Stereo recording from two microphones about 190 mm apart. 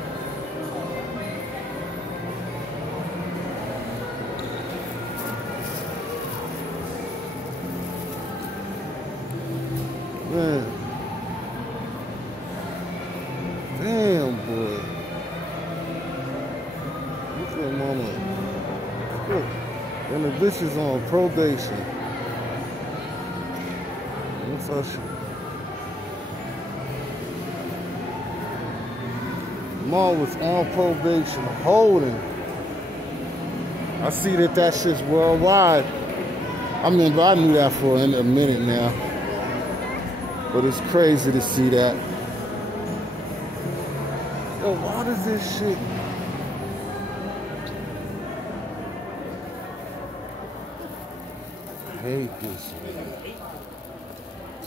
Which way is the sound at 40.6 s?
20° right (ahead or behind).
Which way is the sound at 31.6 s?
15° right (ahead or behind).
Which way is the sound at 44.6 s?
15° right (ahead or behind).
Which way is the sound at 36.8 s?
20° right (ahead or behind).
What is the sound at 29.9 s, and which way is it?
Speech, 15° right (ahead or behind).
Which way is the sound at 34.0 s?
10° right (ahead or behind).